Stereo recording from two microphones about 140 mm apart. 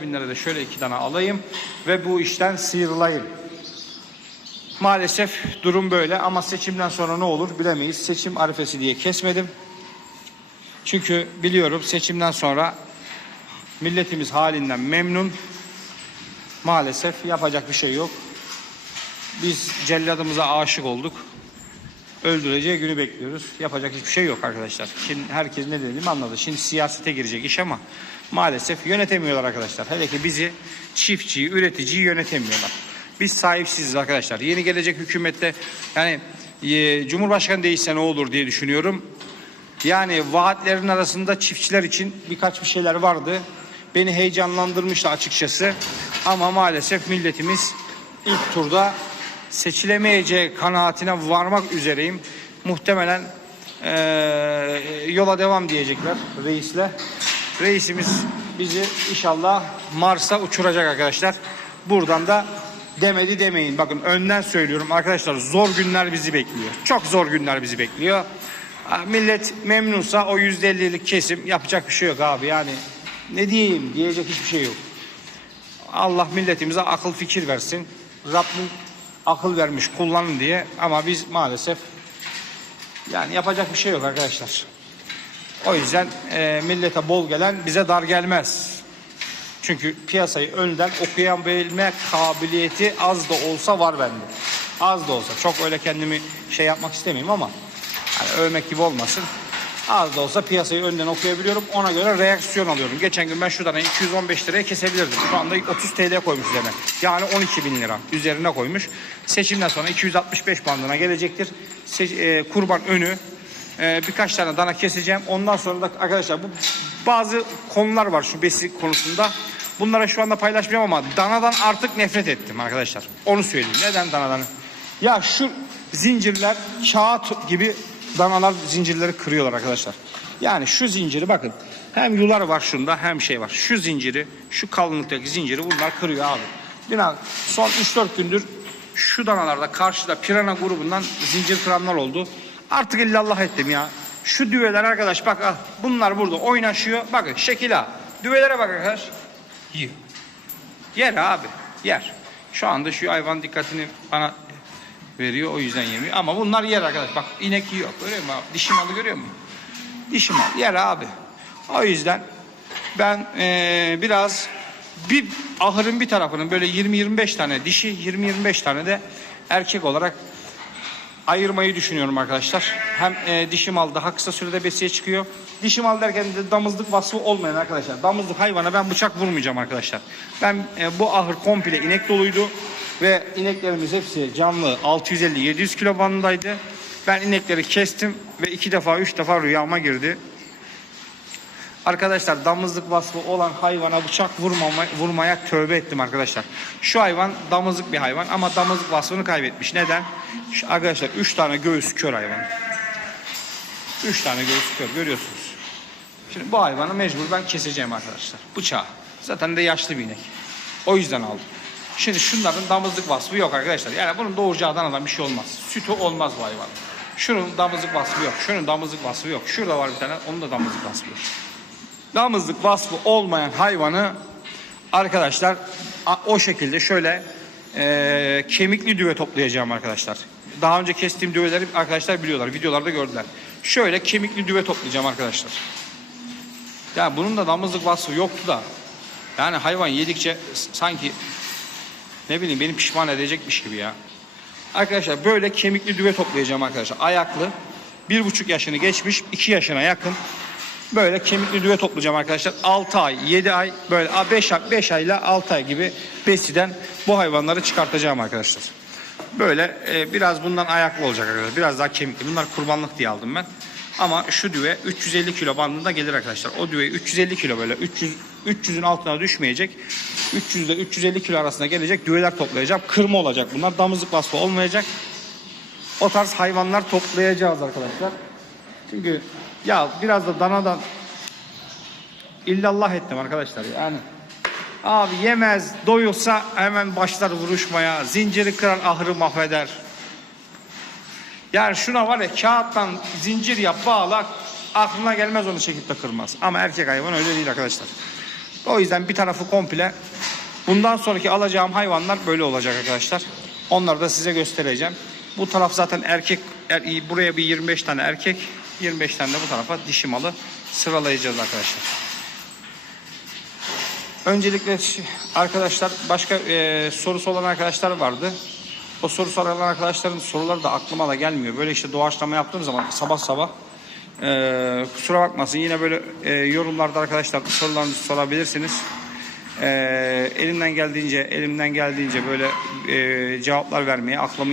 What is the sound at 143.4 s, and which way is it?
A man's voice, 15° right (ahead or behind).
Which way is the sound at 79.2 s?
30° right (ahead or behind).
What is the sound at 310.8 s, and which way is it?
Speech, 5° right (ahead or behind).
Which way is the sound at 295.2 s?
10° right (ahead or behind).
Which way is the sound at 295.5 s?
25° right (ahead or behind).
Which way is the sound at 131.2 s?
60° right (ahead or behind).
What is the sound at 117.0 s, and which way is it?
Speech, 10° right (ahead or behind).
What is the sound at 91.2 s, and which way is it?
A man's voice, 20° right (ahead or behind).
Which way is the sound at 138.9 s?
15° right (ahead or behind).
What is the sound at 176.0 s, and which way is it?
A man's voice, 40° right (ahead or behind).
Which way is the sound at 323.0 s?
35° right (ahead or behind).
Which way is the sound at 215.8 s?
5° left (ahead or behind).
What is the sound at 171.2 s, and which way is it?
A man's voice, 10° right (ahead or behind).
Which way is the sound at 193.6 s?
60° right (ahead or behind).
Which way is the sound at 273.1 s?
55° right (ahead or behind).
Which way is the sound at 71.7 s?
15° right (ahead or behind).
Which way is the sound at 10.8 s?
50° right (ahead or behind).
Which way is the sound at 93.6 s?
30° right (ahead or behind).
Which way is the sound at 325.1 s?
15° right (ahead or behind).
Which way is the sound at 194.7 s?
5° right (ahead or behind).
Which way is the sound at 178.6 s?
25° right (ahead or behind).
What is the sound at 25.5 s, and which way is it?
A man's voice, 25° right (ahead or behind).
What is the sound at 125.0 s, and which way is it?
Speech, 30° right (ahead or behind).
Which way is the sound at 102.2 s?
15° right (ahead or behind).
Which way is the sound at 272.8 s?
40° right (ahead or behind).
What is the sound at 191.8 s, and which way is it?
A man's voice, 5° right (ahead or behind).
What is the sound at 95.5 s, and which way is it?
A man's voice, 15° right (ahead or behind).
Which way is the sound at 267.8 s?
35° right (ahead or behind).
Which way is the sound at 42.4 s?
35° right (ahead or behind).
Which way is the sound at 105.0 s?
15° right (ahead or behind).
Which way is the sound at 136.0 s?
15° right (ahead or behind).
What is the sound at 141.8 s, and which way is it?
Speech, 35° right (ahead or behind).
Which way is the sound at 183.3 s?
40° right (ahead or behind).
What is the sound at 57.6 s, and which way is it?
A man's voice, 15° right (ahead or behind).